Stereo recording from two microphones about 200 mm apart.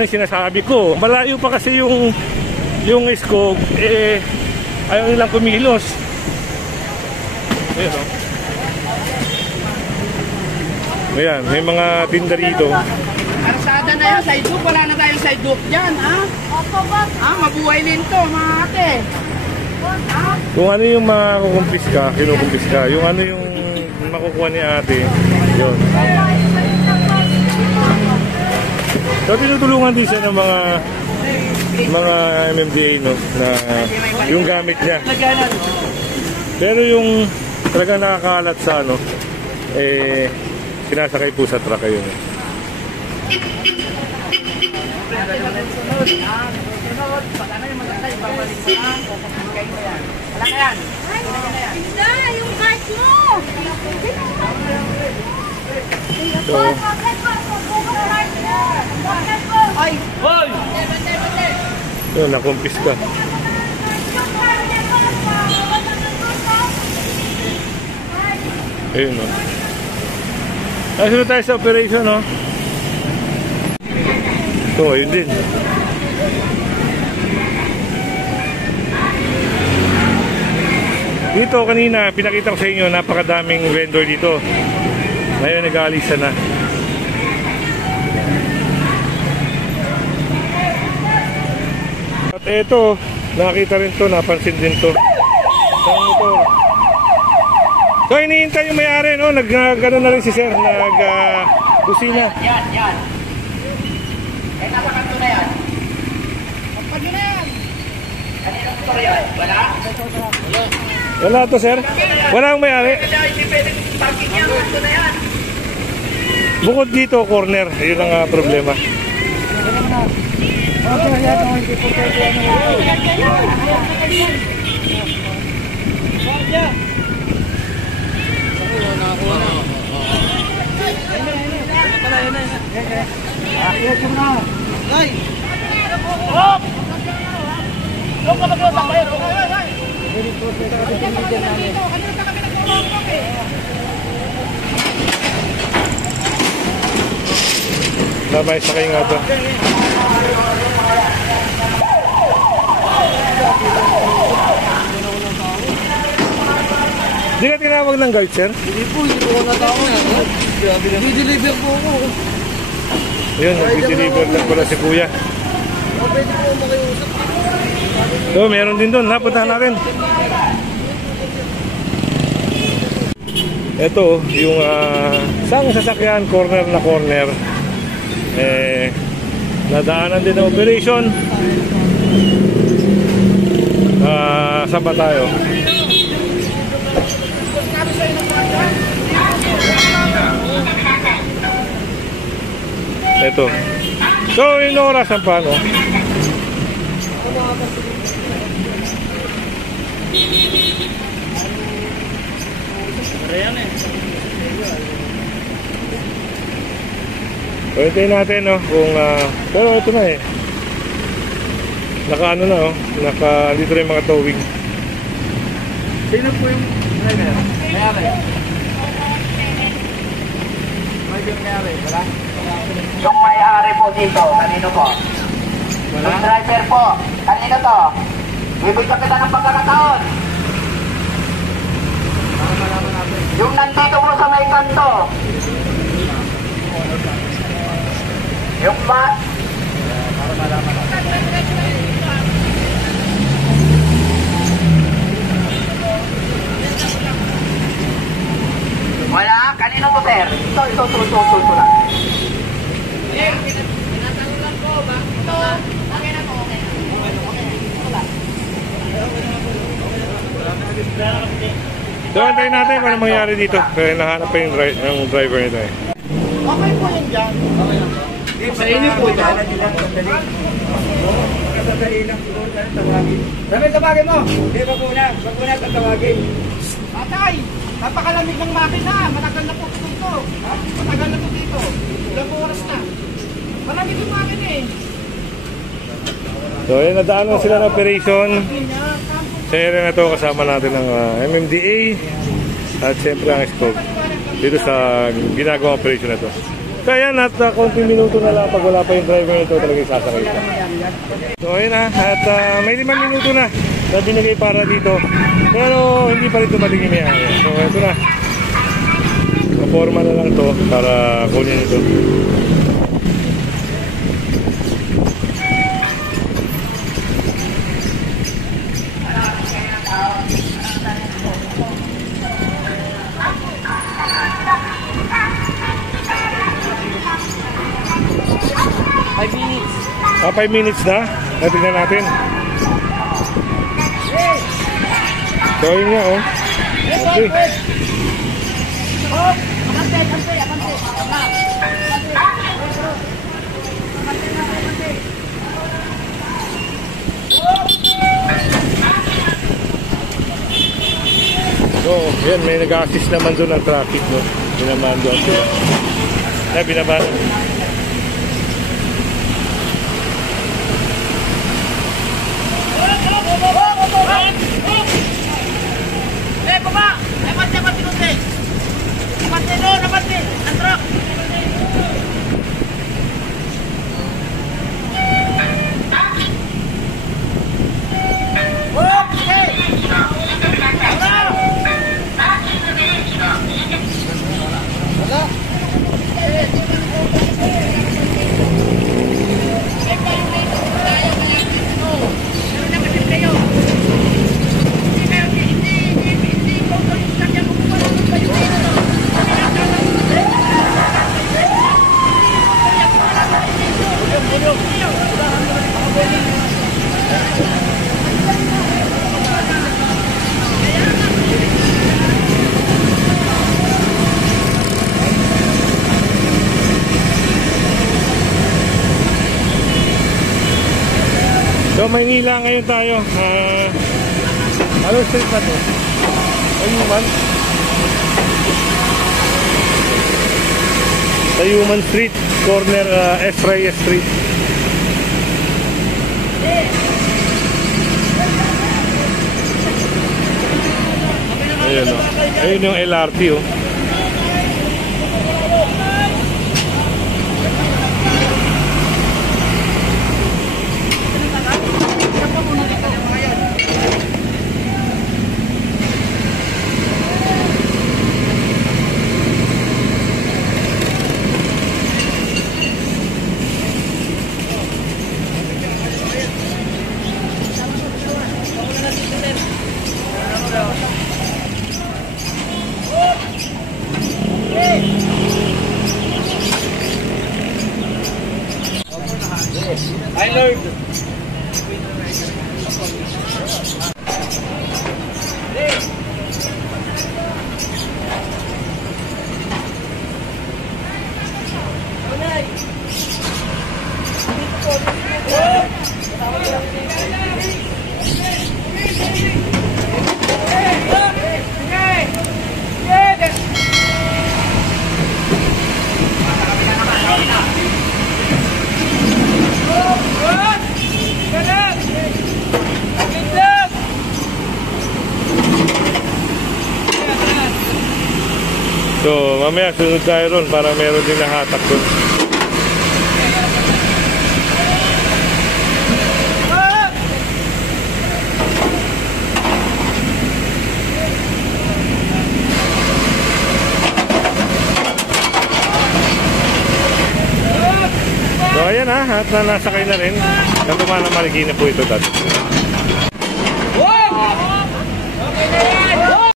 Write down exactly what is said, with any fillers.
Sinasabi ko, malayo pa kasi yung yung iskog, eh ayaw nilang kumilos. Ayan, oh. Ayan, may mga tinda rito. Arsada na yan, side hook, wala na tayong side hook dyan, ha? Opo, boss. Ha, mabuhay din to, mga ate. Ha? Kung ano yung makukumpis ka, kinukumpis ka, yung ano yung makukuha ni ate, yun. So, tinutulungan din siya ng mga mga M M D A, no, na yung gamit niya. Pero yung talaga nakakalat sa ano, eh, sinasakay po sa truck yun. So, Ay! Hoy! Yun, nakumpis ka. Ayun, no. Ayun tayo sa operation, no. Ito, ayun din. Dito, kanina, pinakita ko sa inyo, napakadaming vendor dito. Ngayon, nag-aalisa na. At eto, nakita rin to, napansin din to. Sa motor. So, iniintay yung may-ari, no? Nag-gano na rin si sir, nag-busina. Uh, yan, yan. Eh, napakanto na yan. Kapag na yan. Kanina motor yan, wala? Wala to, sir? Wala ang may-ari? Hindi pwede parking yan, kanto na yan. Bukod dito, corner. Yun ang uh, problema. Sabay sakay nga ito. Hindi ka tinawag ng guide, sir? Hindi po, hindi po natawag na. Nag-deliver po ako. Ayun, nag-deliver lang pala si kuya. Pwede po makiusap. So, meron din doon. Napuntahan natin. Ito, yung uh, isang sasakyan, corner na corner. Eh, nadaanan din ng operation. Uh, saan ba tayo? Ito. So, yung oras ang paano? Pwede natin, no? Kung, uh, pero ito na eh. Naka ano na, oh. Naka, dito rin mga towing. Sino po yung driver? Mayari. May yung mayari, wala? Yung may-ari po dito, kanino po? Wala? Yung driver po, kanino to? Bibigyan kita ng pagkakataon. Yung nandito po sa may kanto. Yung ma... Para malaman natin. Wala? Kanino to, sir? Ito, ito, ito, ito, ito, ito lang. Sir, tinatanong lang ko ba? Ito, okay na po, okay na. Okay na, wala. So, antayin natin kung ano mangyari dito. Kaya nahanap pa yung, dri yung driver nito eh. Okay po yun dyan. Okay lang po. Sa inyo po, dala nilang sandali. Kasandali lang po, tawagin. Sabi, tawagin mo! Hindi, bakuna. Bakuna at tawagin. Atay! Napakalamig ng makina. Matagal na po dito. Matagal na po dito. Ilang oras na. Malamig yung makina eh. So ayun, nadaanan sila ng operation. Sa area na ito kasama natin ng uh, M M D A at siyempre ang S C O G dito sa ginagawang operation na ito. Kaya at uh, konting minuto na lang pag wala pa yung driver nito talaga sasakay siya. So ayun na, at uh, may limang minuto na na binigay para dito, pero hindi pa rin tumating yung may aya. So ito na, kaporma na lang to para kunin ito. five minutes. Ah, five minutes na. Natingnan natin. So, yun nga, oh. Okay. So, yan, may nag-assist naman doon ng traffic, no? Binamaan doon sila. Na, binamaan. Eh, baba! Ay, mati, mati, mati! Mati doon, mati! Ang truck! Okay! Wala! Wala! So Maynila ngayon tayo. Uh, ano street na to? Tayuman? Tayuman Street, corner uh, S. Reyes Street. Ayun o. Ayun yung L R T o. I learned. So, mamaya sunod tayo ron para meron din nahatak doon. So, ayan ha, at na nasakay na rin. Katumaan na Marikina po ito dati.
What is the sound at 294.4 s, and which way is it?
Speech, 10° left (ahead or behind).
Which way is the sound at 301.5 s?
15° left (ahead or behind).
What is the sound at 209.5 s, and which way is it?
Speech, 20° left (ahead or behind).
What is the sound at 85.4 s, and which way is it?
Speech, 10° right (ahead or behind).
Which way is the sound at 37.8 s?
20° right (ahead or behind).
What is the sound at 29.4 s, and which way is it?
Speech, 20° right (ahead or behind).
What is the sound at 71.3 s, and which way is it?
Speech, 10° right (ahead or behind).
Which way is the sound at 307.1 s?
50° right (ahead or behind).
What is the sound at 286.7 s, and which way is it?
Speech, 15° right (ahead or behind).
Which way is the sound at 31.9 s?
20° right (ahead or behind).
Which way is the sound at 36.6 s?
30° right (ahead or behind).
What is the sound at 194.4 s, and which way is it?
A man's voice, 5° right (ahead or behind).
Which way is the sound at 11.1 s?
10° right (ahead or behind).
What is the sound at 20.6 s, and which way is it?
Speech, 20° right (ahead or behind).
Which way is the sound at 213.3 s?
Centre (ahead or behind).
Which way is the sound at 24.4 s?
10° right (ahead or behind).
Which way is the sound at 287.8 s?
5° right (ahead or behind).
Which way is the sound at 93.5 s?
10° right (ahead or behind).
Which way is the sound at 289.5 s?
Centre (ahead or behind).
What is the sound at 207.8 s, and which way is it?
Speech, 10° left (ahead or behind).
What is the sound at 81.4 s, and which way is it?
Speech, 10° right (ahead or behind).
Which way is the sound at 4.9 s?
5° right (ahead or behind).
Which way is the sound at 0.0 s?
15° right (ahead or behind).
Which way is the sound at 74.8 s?
15° right (ahead or behind).